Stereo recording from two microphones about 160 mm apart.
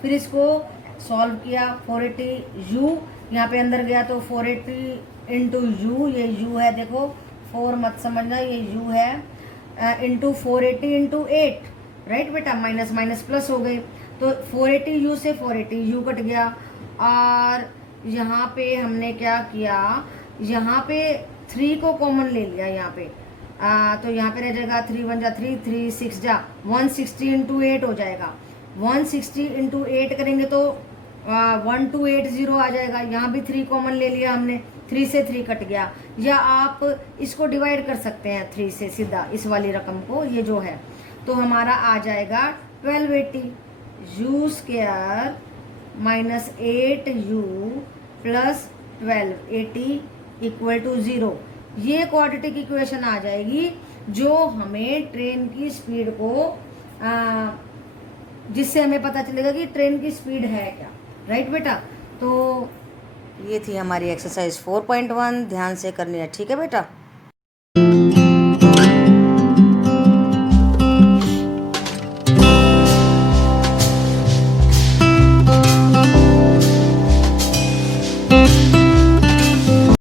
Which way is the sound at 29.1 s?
70° left (ahead or behind).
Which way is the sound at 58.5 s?
75° left (ahead or behind).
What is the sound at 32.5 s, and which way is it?
A woman's voice, 70° left (ahead or behind).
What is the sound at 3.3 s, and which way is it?
A woman's voice, 55° left (ahead or behind).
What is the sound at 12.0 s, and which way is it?
A woman's voice, 65° left (ahead or behind).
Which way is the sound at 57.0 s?
85° left.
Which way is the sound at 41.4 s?
65° left (ahead or behind).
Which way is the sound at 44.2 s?
60° left (ahead or behind).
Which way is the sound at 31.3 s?
75° left (ahead or behind).